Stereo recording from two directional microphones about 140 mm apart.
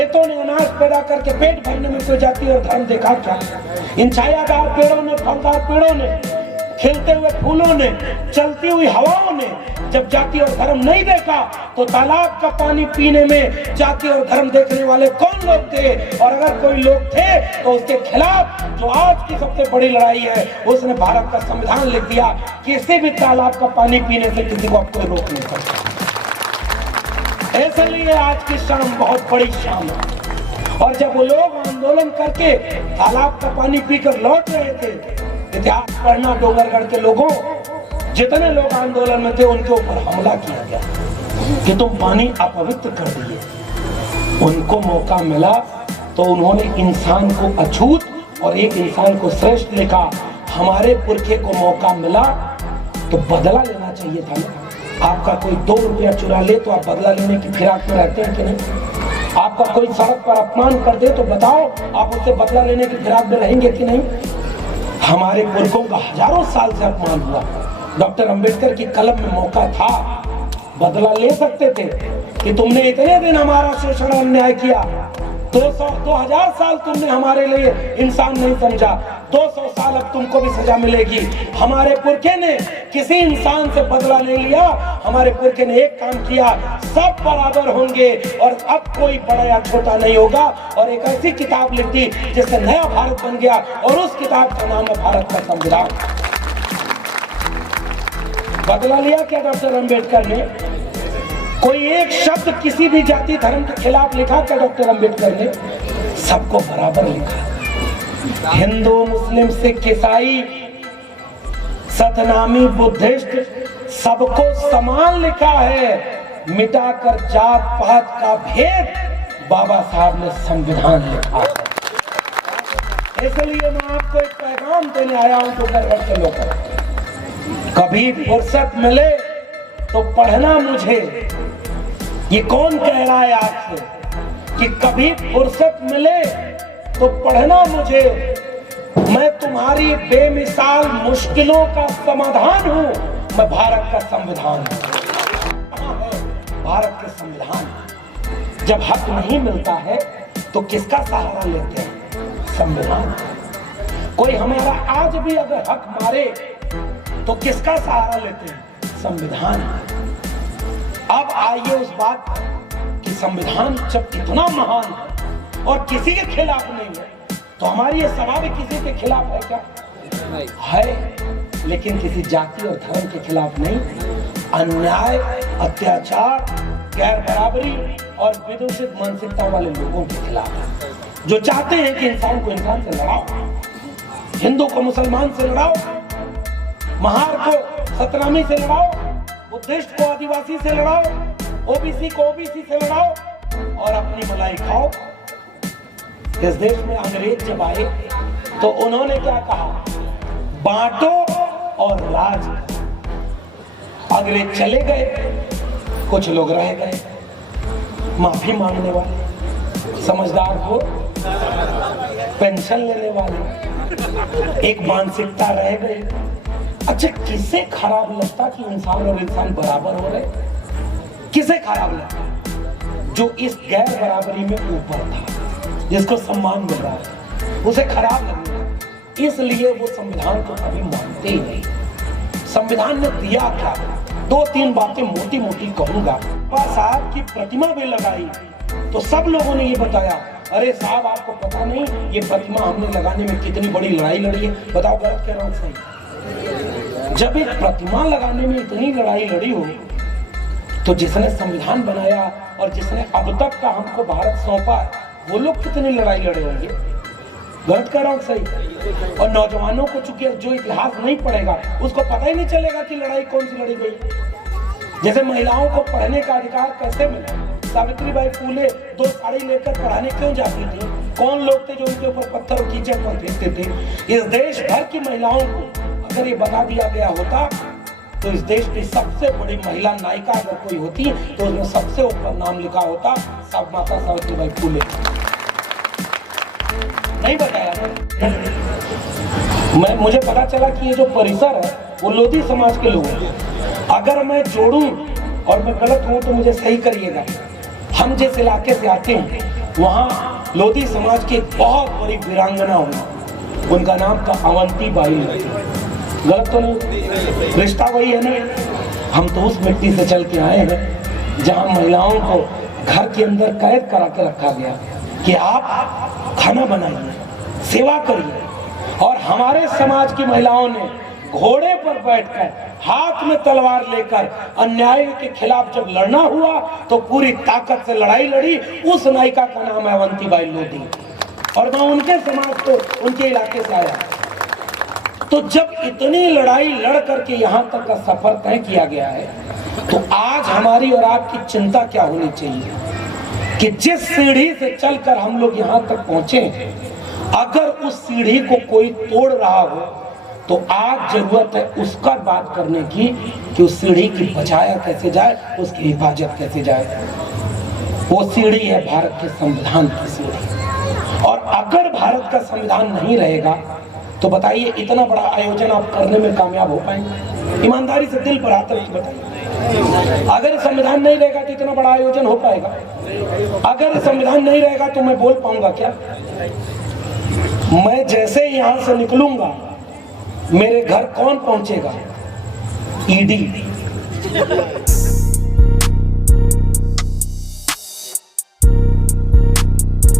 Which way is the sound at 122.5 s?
20° right (ahead or behind).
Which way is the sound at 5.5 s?
25° right (ahead or behind).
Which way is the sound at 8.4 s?
25° right (ahead or behind).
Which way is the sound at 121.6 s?
30° right (ahead or behind).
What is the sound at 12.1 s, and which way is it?
Music, 25° right (ahead or behind).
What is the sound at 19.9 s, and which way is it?
Music, 25° right (ahead or behind).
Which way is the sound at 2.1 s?
35° right (ahead or behind).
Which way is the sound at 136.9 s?
25° right (ahead or behind).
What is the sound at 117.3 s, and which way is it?
Music, 25° right (ahead or behind).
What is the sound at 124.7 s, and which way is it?
Speech, 35° right (ahead or behind).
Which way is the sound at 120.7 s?
30° right (ahead or behind).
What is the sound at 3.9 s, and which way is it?
Music, 25° right (ahead or behind).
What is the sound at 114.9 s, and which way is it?
Music, 25° right (ahead or behind).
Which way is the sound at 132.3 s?
25° right (ahead or behind).